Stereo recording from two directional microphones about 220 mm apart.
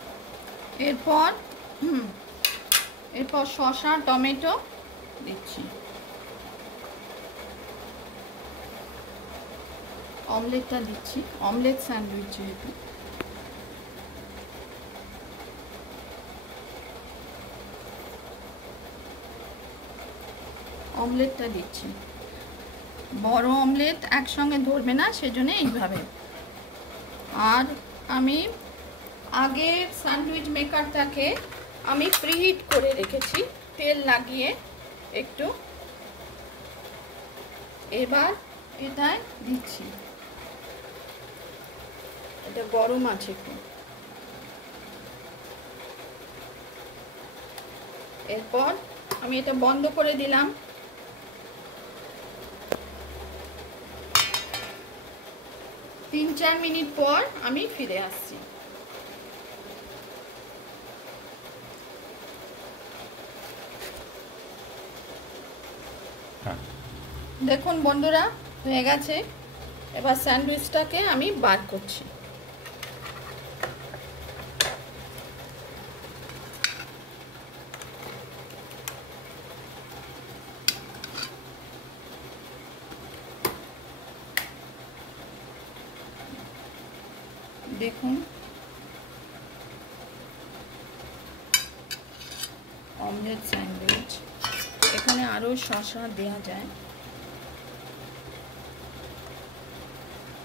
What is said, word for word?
এরপর হুম এরপর শসা টমেটো দিচ্ছি। অমলেটটা দিচ্ছি, অমলেট স্যান্ডউইচ যেহেতু। অমলেটটা দিচ্ছি, বড় অমলেট একসঙ্গে ধরবে না, সেজন্য এইভাবে। আর আমি আগে স্যান্ডউইচ মেকারটাকে আমি প্রিহিট করে রেখেছি তেল লাগিয়ে একটু। এবার এটায় দিচ্ছি, এটা গরম আছে একটু। এরপর আমি এটা বন্ধ করে দিলাম। তিন চার মিনিট পর আমি ফিরে আসছি। দেখুন বন্ধুরা, হয়ে গেছে। এবার স্যান্ডউইচটাকে আমি বার করছি। দেখুন অমলেট স্যান্ডউইচ, এখানে আরো শসা দেওয়া যায়।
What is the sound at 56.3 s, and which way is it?
A woman's voice, 35° left (ahead or behind).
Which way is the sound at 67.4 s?
40° left (ahead or behind).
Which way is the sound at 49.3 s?
25° left (ahead or behind).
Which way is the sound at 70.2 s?
30° left (ahead or behind).